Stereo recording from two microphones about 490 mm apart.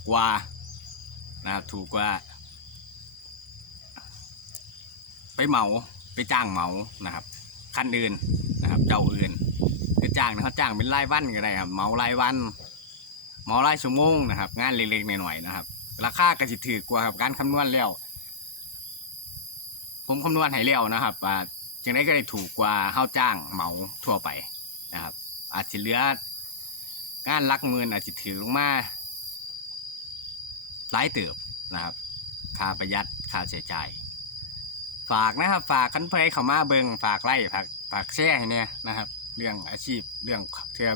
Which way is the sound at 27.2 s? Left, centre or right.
Right.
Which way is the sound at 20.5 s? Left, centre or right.
Right.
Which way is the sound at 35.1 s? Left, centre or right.
Right.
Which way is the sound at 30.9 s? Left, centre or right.
Right.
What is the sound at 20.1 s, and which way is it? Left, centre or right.
Speech, right.